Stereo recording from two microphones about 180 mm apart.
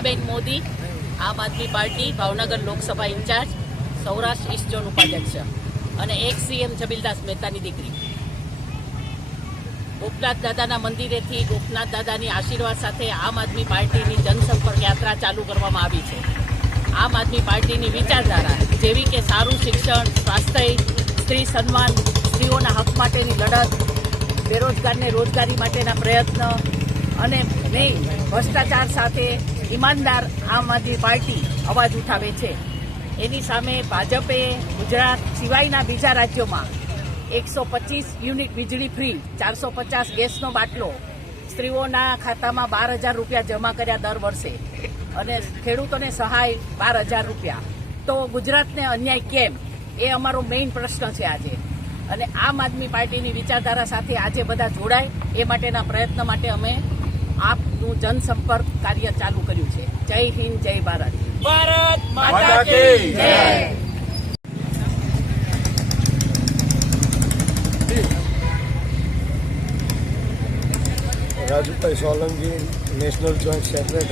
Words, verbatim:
બેન મોદી, આમ આદમી party Bhavnagar Lok Sabha in charge, Saurashtra East zone ઉપાધ્યક્ષ અને એક્સ સીએમ જમીલદાસ મહેતાની દીકરી. ગોપનાથ દાદાના મંદિરેથી ગોપનાથ દાદાની આશીર્વાદ સાથે આમ આદમી પાર્ટીની જનસંપર્ક યાત્રા ચાલુ કરવામાં આવી છે. આમ આદમી પાર્ટીની વિચારધારા જેવી કે સારું શિક્ષણ, સ્વાસ્થ્ય, સ્ત્રી સન્માન, સ્ત્રીઓના હક માટેની લડત, બેરોજગારને રોજગારી માટેના પ્રયત્ન અને નહીં ભ્રષ્ટાચાર સાથે ઈમાનદાર આમ આદમી પાર્ટી અવાજ ઉઠાવે છે. એની સામે ભાજપે ગુજરાત સિવાયના બીજા રાજ્યોમાં એકસો પચીસ યુનિટ વીજળી ફ્રી, ચારસો પચાસ ગેસનો બાટલો, સ્ત્રીઓના ખાતામાં બાર હજાર રૂપિયા જમા કર્યા દર વર્ષે અને ખેડૂતોને સહાય બાર હજાર રૂપિયા. તો ગુજરાતને અન્યાય કેમ, એ અમારો મેઇન પ્રશ્ન છે આજે. અને આમ આદમી પાર્ટીની વિચારધારા સાથે આજે બધા જોડાય એ માટેના પ્રયત્ન માટે અમે આપનું જનસંપર્ક કાર્ય ચાલુ કર્યું છે. જય હિન્દ, જય ભારત, ભારત માતા કી જય. Rajubhai Solanki, national joint secretary.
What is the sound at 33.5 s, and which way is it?
Speech, 10° right (ahead or behind).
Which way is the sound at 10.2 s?
Centre (ahead or behind).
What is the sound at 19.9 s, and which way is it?
Speech, 5° right (ahead or behind).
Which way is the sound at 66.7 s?
50° right (ahead or behind).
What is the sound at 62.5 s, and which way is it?
Speech, 10° left (ahead or behind).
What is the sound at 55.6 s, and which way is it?
Speech, 20° right (ahead or behind).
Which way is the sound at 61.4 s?
30° right (ahead or behind).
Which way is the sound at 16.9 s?
5° right (ahead or behind).